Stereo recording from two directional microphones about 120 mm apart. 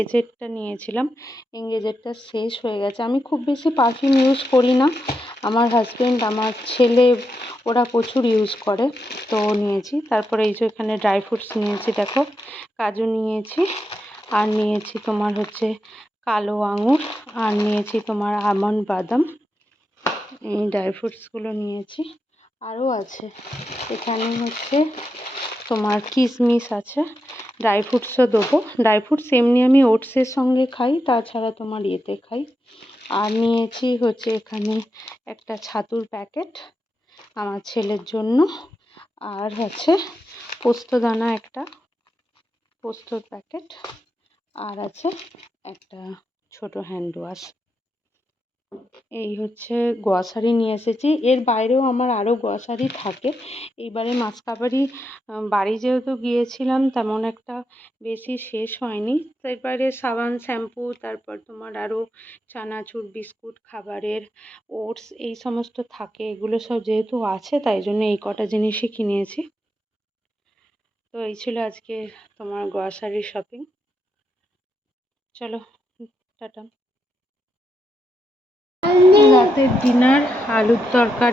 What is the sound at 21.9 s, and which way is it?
Speech, 45° left (ahead or behind).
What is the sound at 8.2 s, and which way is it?
Speech, 45° left (ahead or behind).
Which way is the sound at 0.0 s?
10° left (ahead or behind).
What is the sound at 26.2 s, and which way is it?
Speech, 20° left (ahead or behind).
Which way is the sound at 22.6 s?
65° left (ahead or behind).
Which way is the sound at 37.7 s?
35° left (ahead or behind).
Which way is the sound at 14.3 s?
10° left (ahead or behind).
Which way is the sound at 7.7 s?
35° left (ahead or behind).